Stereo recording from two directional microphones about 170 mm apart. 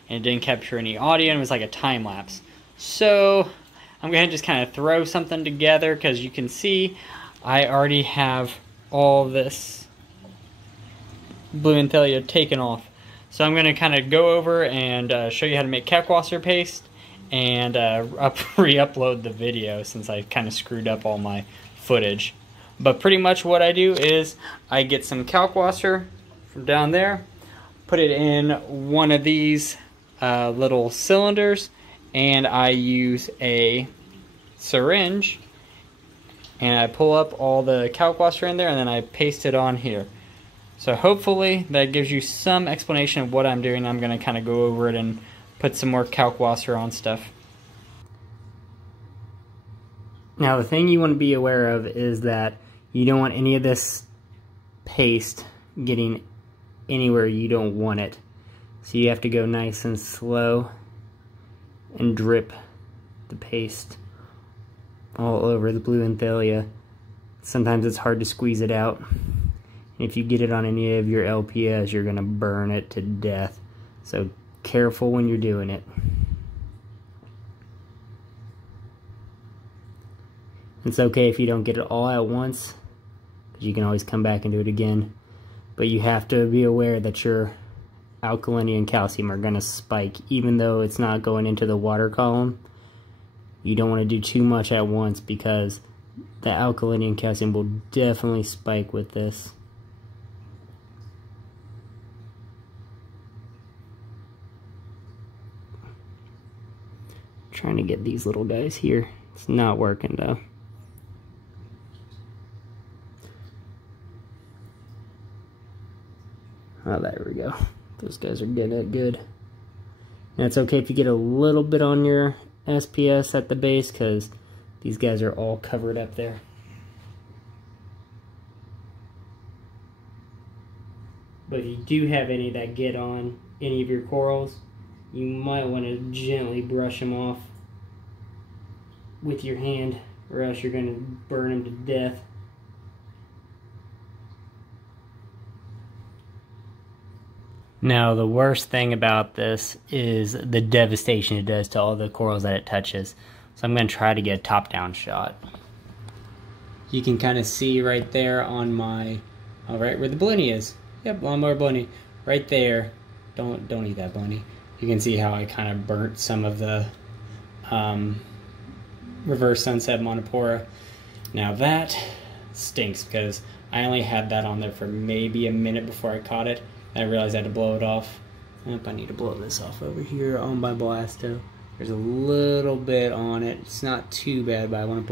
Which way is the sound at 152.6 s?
5° left (ahead or behind).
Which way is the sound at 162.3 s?
30° right (ahead or behind).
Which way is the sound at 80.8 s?
25° left (ahead or behind).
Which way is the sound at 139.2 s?
45° left (ahead or behind).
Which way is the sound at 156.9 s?
20° right (ahead or behind).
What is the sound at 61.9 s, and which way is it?
Speech, 10° left (ahead or behind).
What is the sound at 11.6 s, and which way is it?
Speech, 5° right (ahead or behind).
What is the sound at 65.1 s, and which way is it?
Speech, 10° left (ahead or behind).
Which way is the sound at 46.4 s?
5° right (ahead or behind).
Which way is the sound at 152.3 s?
15° left (ahead or behind).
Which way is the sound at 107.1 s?
45° left (ahead or behind).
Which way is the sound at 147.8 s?
5° right (ahead or behind).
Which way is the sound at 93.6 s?
25° left (ahead or behind).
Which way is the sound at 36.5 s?
15° right (ahead or behind).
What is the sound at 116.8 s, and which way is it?
Speech, 25° left (ahead or behind).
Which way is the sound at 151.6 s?
35° left (ahead or behind).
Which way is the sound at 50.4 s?
15° left (ahead or behind).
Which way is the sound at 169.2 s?
30° right (ahead or behind).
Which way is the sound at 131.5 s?
50° left (ahead or behind).